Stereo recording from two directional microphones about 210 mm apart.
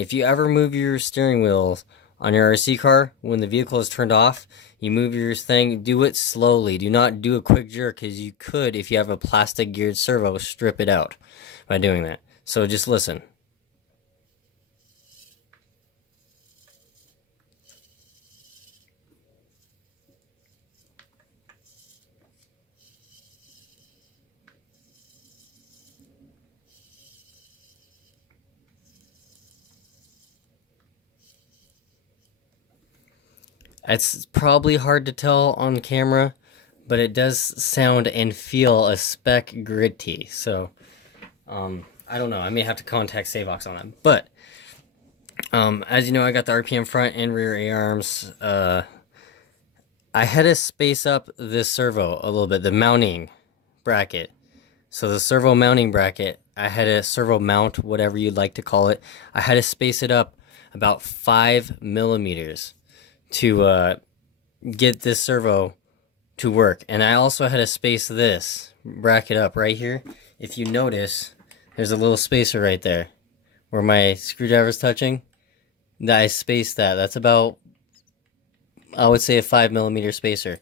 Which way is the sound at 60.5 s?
55° left (ahead or behind).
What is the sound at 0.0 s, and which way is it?
Speech, 60° left (ahead or behind).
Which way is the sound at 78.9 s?
45° left (ahead or behind).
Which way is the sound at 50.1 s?
60° left (ahead or behind).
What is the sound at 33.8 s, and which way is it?
Speech, 55° left (ahead or behind).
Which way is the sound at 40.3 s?
55° left (ahead or behind).